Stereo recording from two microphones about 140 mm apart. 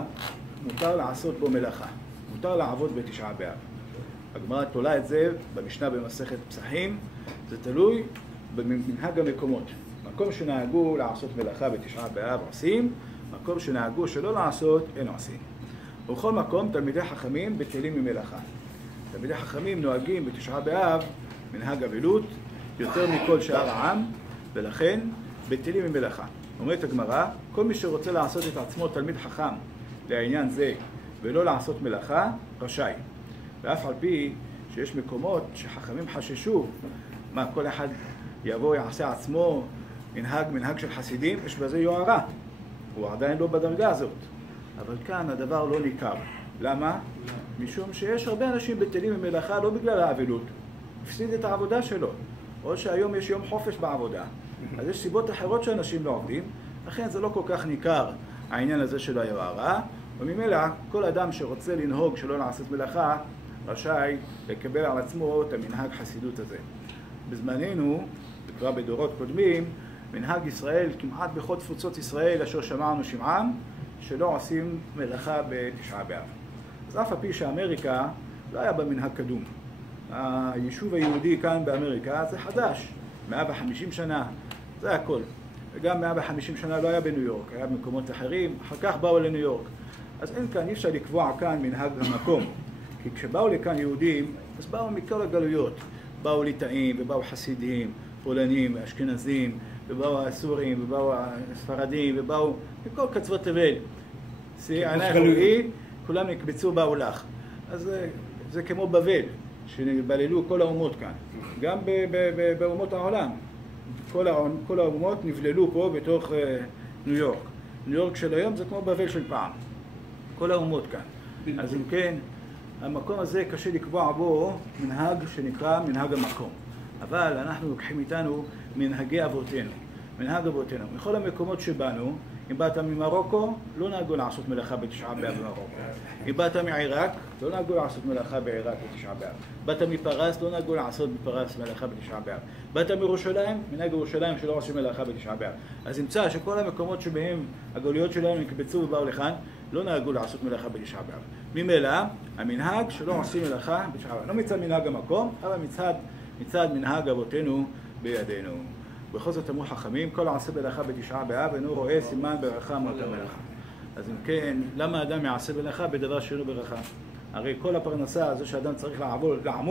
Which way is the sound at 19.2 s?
Centre (ahead or behind).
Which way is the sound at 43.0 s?
10° right (ahead or behind).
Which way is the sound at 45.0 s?
10° right (ahead or behind).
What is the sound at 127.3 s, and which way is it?
A man's voice, 5° right (ahead or behind).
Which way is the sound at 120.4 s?
10° right (ahead or behind).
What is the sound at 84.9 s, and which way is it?
A man's voice, centre (ahead or behind).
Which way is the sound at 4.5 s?
Centre (ahead or behind).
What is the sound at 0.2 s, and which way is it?
Rub, 35° left (ahead or behind).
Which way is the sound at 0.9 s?
Centre (ahead or behind).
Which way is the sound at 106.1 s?
5° right (ahead or behind).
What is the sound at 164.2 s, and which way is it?
Speech, centre (ahead or behind).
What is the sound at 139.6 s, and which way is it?
A man's voice, centre (ahead or behind).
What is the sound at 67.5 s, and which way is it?
Speech, 10° right (ahead or behind).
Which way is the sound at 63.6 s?
10° right (ahead or behind).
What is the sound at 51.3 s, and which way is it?
A man's voice, 10° right (ahead or behind).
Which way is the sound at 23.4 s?
5° right (ahead or behind).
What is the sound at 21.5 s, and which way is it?
Speech, centre (ahead or behind).